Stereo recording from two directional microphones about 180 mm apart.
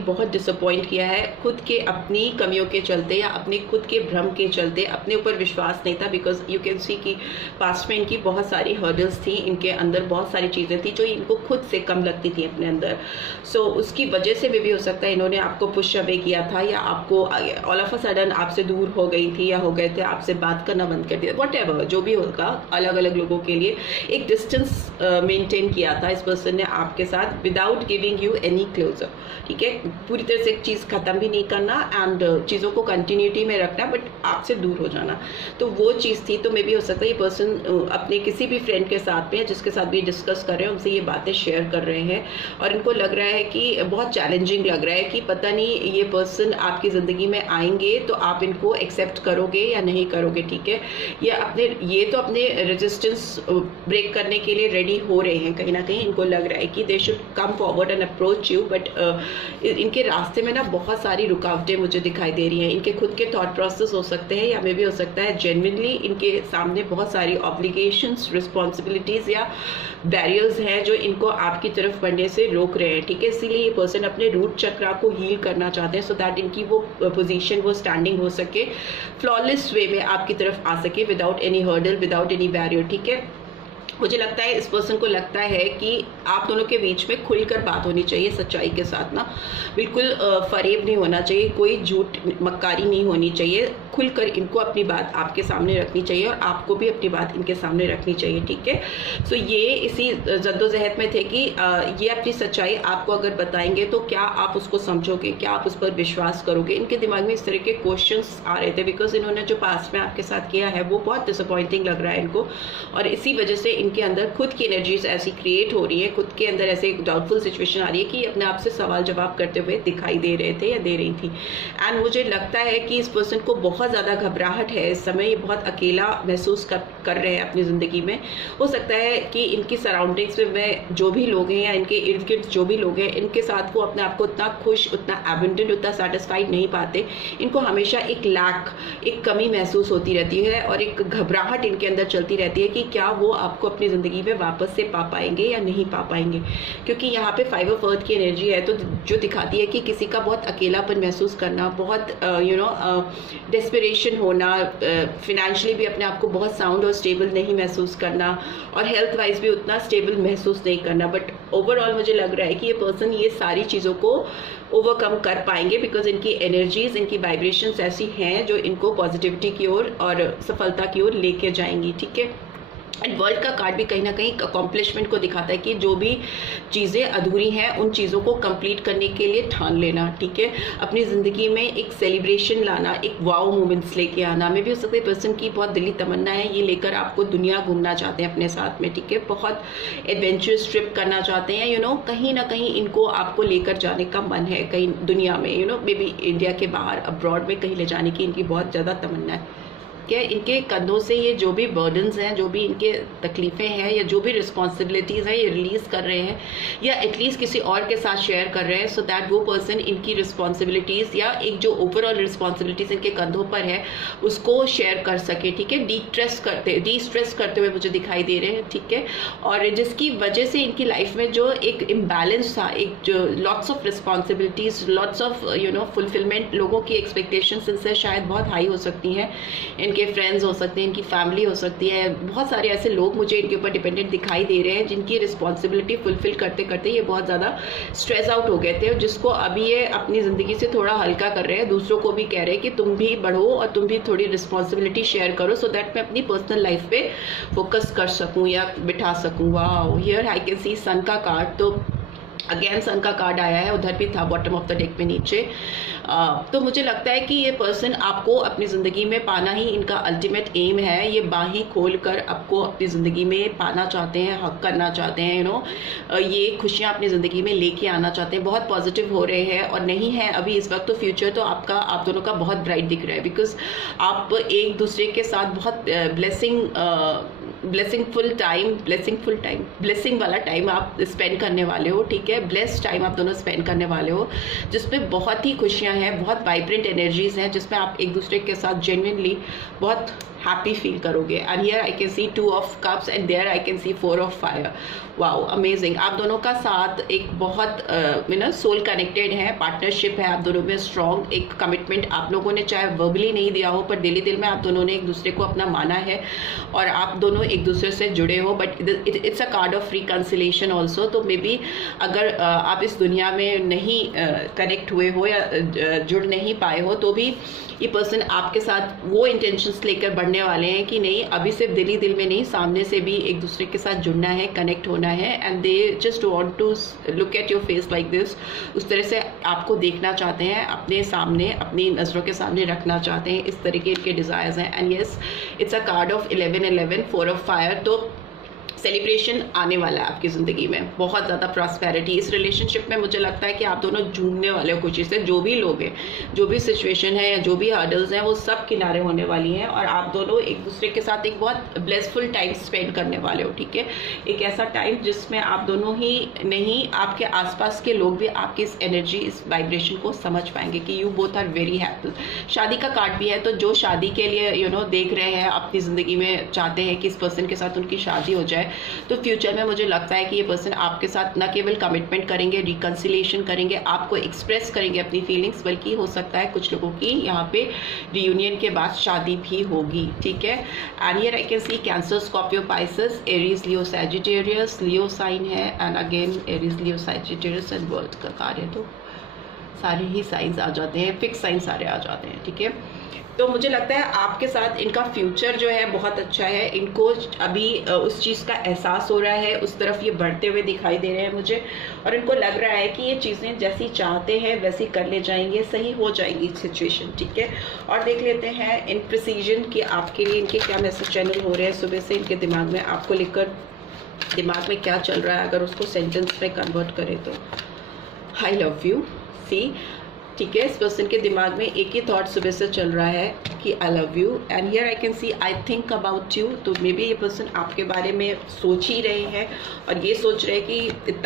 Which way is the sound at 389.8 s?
35° right (ahead or behind).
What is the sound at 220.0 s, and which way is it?
A woman's voice, 40° right (ahead or behind).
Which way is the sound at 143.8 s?
40° right (ahead or behind).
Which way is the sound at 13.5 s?
40° right (ahead or behind).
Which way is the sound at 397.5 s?
35° right (ahead or behind).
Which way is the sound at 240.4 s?
40° right (ahead or behind).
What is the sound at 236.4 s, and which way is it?
A woman's voice, 40° right (ahead or behind).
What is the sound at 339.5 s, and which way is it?
A man's voice, 40° right (ahead or behind).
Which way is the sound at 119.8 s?
40° right (ahead or behind).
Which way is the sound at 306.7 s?
45° right (ahead or behind).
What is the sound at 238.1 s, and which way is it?
A woman's voice, 40° right (ahead or behind).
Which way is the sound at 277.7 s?
40° right (ahead or behind).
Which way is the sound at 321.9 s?
40° right (ahead or behind).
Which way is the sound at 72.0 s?
40° right (ahead or behind).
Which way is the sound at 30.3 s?
45° right (ahead or behind).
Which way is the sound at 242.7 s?
40° right (ahead or behind).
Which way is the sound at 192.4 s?
40° right (ahead or behind).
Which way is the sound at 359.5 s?
35° right (ahead or behind).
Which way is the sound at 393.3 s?
45° right (ahead or behind).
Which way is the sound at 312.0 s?
40° right (ahead or behind).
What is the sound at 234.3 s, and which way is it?
A woman's voice, 40° right (ahead or behind).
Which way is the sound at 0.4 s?
40° right (ahead or behind).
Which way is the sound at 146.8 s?
40° right (ahead or behind).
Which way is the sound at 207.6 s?
40° right (ahead or behind).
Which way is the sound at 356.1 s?
40° right (ahead or behind).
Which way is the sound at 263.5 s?
45° right (ahead or behind).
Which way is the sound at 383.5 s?
35° right (ahead or behind).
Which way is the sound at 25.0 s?
45° right (ahead or behind).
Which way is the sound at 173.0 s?
40° right (ahead or behind).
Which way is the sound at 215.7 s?
40° right (ahead or behind).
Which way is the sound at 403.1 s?
40° right (ahead or behind).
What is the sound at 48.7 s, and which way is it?
Speech, 40° right (ahead or behind).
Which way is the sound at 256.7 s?
40° right (ahead or behind).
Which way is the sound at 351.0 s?
45° right (ahead or behind).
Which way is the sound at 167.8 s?
40° right (ahead or behind).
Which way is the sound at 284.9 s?
40° right (ahead or behind).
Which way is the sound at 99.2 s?
40° right (ahead or behind).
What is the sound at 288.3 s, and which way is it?
A woman's voice, 40° right (ahead or behind).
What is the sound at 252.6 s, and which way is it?
A woman's voice, 35° right (ahead or behind).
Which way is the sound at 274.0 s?
40° right (ahead or behind).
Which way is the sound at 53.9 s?
40° right (ahead or behind).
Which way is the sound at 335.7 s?
40° right (ahead or behind).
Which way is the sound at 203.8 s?
40° right (ahead or behind).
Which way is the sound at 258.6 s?
40° right (ahead or behind).